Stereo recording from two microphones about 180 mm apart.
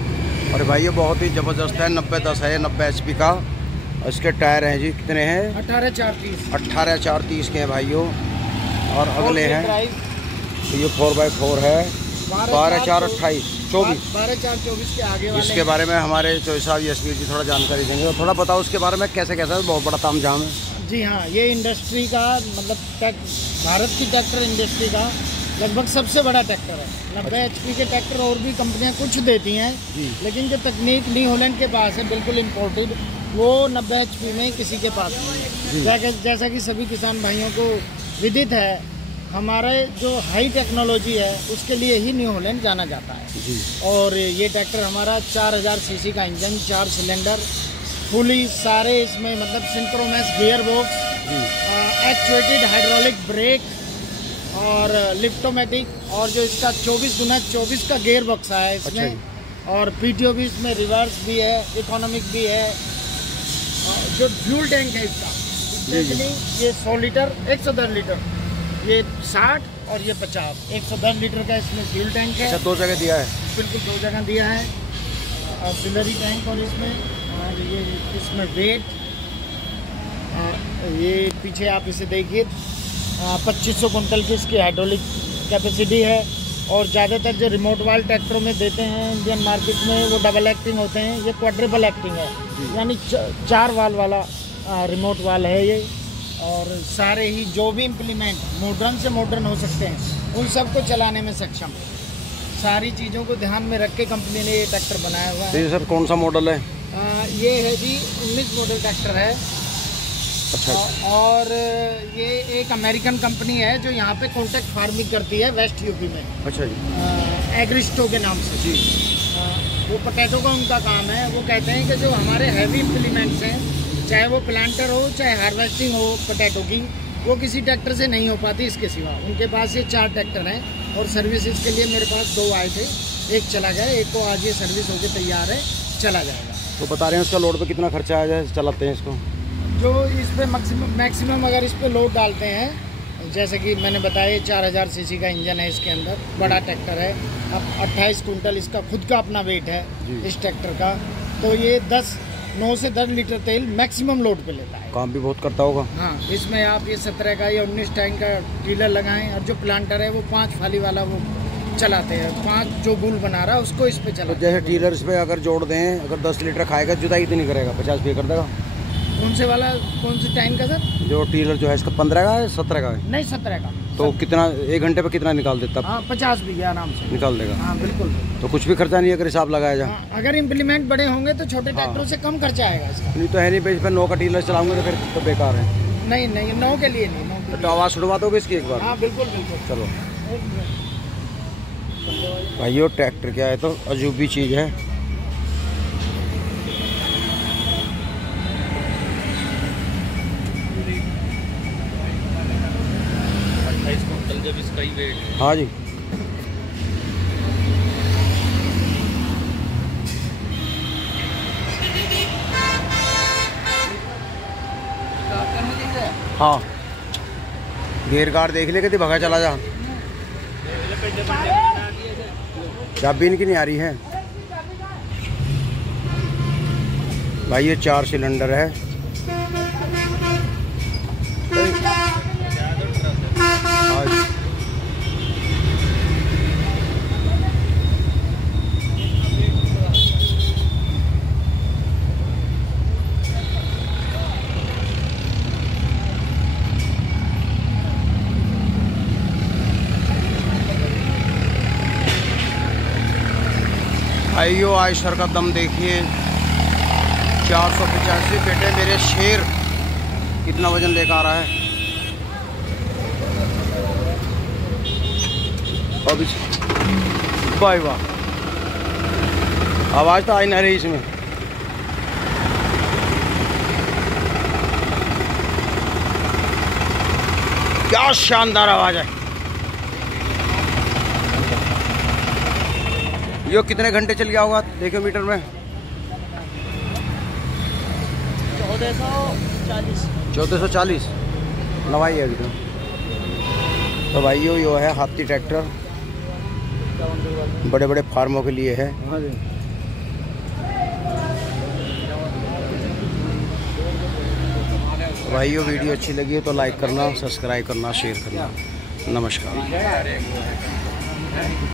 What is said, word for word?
और भाई ये बहुत ही ज़बरदस्त है, नब्बे दस है, नब्बे एच पी का। इसके टायर हैं जी, कितने हैं? अठारह चार तीस अट्ठारह चार तीस के हैं भाइयों। और अगले हैं ये फोर बाई फोर है, बारह चार अट्ठाईस चौबीस बारह चार चौबीस के आगे वाले। इसके बारे में हमारे चौधरी साहब यशवीर जी थोड़ा जानकारी देंगे। और थोड़ा बताओ उसके बारे में, कैसे कैसा है? बहुत बड़ा तामझाम है। जी हाँ, ये इंडस्ट्री का मतलब भारत की ट्रैक्टर इंडस्ट्री का लगभग सबसे बड़ा ट्रैक्टर है। नब्बे एच पी के ट्रैक्टर और भी कंपनियां कुछ देती हैं, लेकिन जो तकनीक न्यू हॉलैंड के पास है बिल्कुल इम्पोर्टेड, वो नब्बे एच पी में किसी के पास नहीं है। जैसा कि सभी किसान भाइयों को विदित है, हमारे जो हाई टेक्नोलॉजी है उसके लिए ही न्यू हॉलैंड जाना जाता है जी। और ये ट्रैक्टर हमारा चार हज़ार सी सी का इंजन, चार सिलेंडर, फुली सारे इसमें मतलब synchronous gear box, actuated hydraulic brake और लिफ्टोमेटिक, और जो इसका चौबीस गुना चौबीस का गियर बक्सा है इसमें। अच्छा। और पीटीओ भी इसमें रिवर्स भी है, इकोनॉमिक भी है। जो फ्यूल टैंक है इसका ये सौ लीटर एक सौ दस लीटर, ये साठ और ये पचास, एक सौ दस लीटर का इसमें फ्यूल टैंक है। अच्छा, दो जगह दिया है? बिल्कुल दो जगह दिया है, ऑक्सिलरी टैंक और इसमें, और ये इसमें वेट, ये पीछे आप इसे देखिए पच्चीस सौ कुंटल की इसकी हाइड्रोलिक कैपेसिटी है। और ज़्यादातर जो रिमोट वाल ट्रैक्टरों में देते हैं इंडियन मार्केट में, वो डबल एक्टिंग होते हैं, ये क्वाड्रिपल एक्टिंग है, यानी चार वाल वाला आ, रिमोट वाल है ये। और सारे ही जो भी इम्प्लीमेंट मॉडर्न से मॉडर्न हो सकते हैं उन सब को चलाने में सक्षम है। सारी चीज़ों को ध्यान में रख के कंपनी ने ये ट्रैक्टर बनाया हुआ है। सर कौन सा मॉडल है? आ, ये है जी उन्नीस मॉडल ट्रैक्टर है। अच्छा। और ये एक अमेरिकन कंपनी है जो यहाँ पे कॉन्ट्रैक्ट फार्मिंग करती है वेस्ट यूपी में। अच्छा जी। एग्रिस्टो के नाम से जी। आ, वो पोटैटो का उनका काम है। वो कहते हैं कि जो हमारे हैवी इम्प्लीमेंट्स हैं, चाहे वो प्लांटर हो चाहे हार्वेस्टिंग हो पोटैटो की, वो किसी ट्रैक्टर से नहीं हो पाती इसके सिवा। उनके पास ये चार ट्रैक्टर हैं और सर्विसेज के लिए मेरे पास दो आए थे, एक चला गया, एक को आज ये सर्विस होकर तैयार है, चला जाएगा। तो बता रहे हैं उसका लोड पे कितना खर्चा आ जाए चलाते हैं इसको? जो इस पर मैक्सिमम मैक्सिमम अगर इस पर लोड डालते हैं, जैसे कि मैंने बताया चार हज़ार सी सी का इंजन है इसके अंदर, बड़ा ट्रैक्टर है। अब अट्ठाईस कुंटल इसका खुद का अपना वेट है इस ट्रैक्टर का, तो ये दस नौ से दस लीटर तेल मैक्सिमम लोड पे लेता है। काम भी बहुत करता होगा। हाँ। इसमें आप ये सत्रह का या उन्नीस टाइम का टीलर लगाएं और जो प्लांटर है वो पाँच फाली वाला वो चलाते हैं, पाँच जो गुल बना रहा है उसको इस पे चला। तो जैसे टीलर इस पे अगर जोड़ दें, अगर दस लीटर खाएगा जुताई कितनी करेगा? पचास पे कर देगा। कौन से वाला, कौन से टाइम का सर? जो टीलर जो है इसका पंद्रह का है, सत्रह का है? नहीं सत्रह का। तो कितना एक घंटे पे कितना निकाल देता? हाँ पचास बीघा आराम से निकाल देगा। हाँ बिल्कुल। तो कुछ भी खर्चा नहीं अगर हिसाब लगाया जाए? हाँ, अगर इम्प्लीमेंट बड़े होंगे तो छोटे ट्रैक्टरों हाँ। से कम खर्चा आएगा इसका। नहीं तो है नहीं भाई, इस पर नौ का टीलर चलाऊंगे तो फिर तो बेकार है। नहीं नहीं नौ के लिए नहीं। नौ तो आवाज़ छुड़वा दोगे इसकी एक बार? हाँ बिल्कुल बिल्कुल। चलो भाइयों, ट्रैक्टर क्या है तो अजूबी चीज़ है। अट्ठाईस कुंटल जब इसका ही वेट है। हाँ जी। हाँ गेर कार देख ले, कहती भगा चला जा। चाबी इनकी नहीं आ रही है भाई। ये चार सिलेंडर है। आइयो आयशर का दम देखिए, चार सौ पचासी पेटे मेरे शेर, कितना वजन लेकर आ रहा है। अब भाई वाह, आवाज़ तो आई नहीं रही इसमें। क्या शानदार आवाज़ है। यो कितने घंटे चल गया होगा देखियो मीटर में? चौदह सौ चालीस। चौदह सौ चालीस नवाई है अभी तो। तो भाइयों यो है हाथी ट्रैक्टर, बड़े बड़े फार्मों के लिए है। भाइयों वीडियो अच्छी लगी है तो लाइक करना, सब्सक्राइब करना, शेयर करना। नमस्कार।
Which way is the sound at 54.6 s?
50° left (ahead or behind).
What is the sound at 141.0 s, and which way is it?
Speech, 55° left (ahead or behind).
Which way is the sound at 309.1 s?
Centre (ahead or behind).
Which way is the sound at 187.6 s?
Centre (ahead or behind).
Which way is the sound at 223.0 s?
15° left (ahead or behind).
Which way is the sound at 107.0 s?
60° left (ahead or behind).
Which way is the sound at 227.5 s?
5° left (ahead or behind).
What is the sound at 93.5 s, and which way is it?
Speech, 30° left (ahead or behind).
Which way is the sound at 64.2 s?
75° left (ahead or behind).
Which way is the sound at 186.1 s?
55° left (ahead or behind).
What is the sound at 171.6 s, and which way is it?
Speech, 15° left (ahead or behind).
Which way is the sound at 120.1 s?
50° left (ahead or behind).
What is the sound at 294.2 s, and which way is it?
Speech, 20° left (ahead or behind).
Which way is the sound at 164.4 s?
20° right (ahead or behind).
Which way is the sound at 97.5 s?
40° left (ahead or behind).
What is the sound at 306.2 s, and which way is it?
Speech, 20° left (ahead or behind).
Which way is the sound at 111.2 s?
60° left (ahead or behind).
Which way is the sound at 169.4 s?
65° left (ahead or behind).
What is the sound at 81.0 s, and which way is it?
Speech, 45° left (ahead or behind).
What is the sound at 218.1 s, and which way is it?
Speech, 15° left (ahead or behind).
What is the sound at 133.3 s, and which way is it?
Speech, 50° left (ahead or behind).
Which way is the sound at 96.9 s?
60° left (ahead or behind).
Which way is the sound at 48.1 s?
40° left (ahead or behind).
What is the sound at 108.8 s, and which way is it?
Speech, 65° left (ahead or behind).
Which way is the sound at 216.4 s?
10° left (ahead or behind).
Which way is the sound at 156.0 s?
65° left (ahead or behind).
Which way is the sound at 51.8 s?
50° left (ahead or behind).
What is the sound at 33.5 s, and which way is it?
Speech, 30° left (ahead or behind).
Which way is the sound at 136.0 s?
60° left (ahead or behind).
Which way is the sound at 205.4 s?
10° left (ahead or behind).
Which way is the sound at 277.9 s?
Centre (ahead or behind).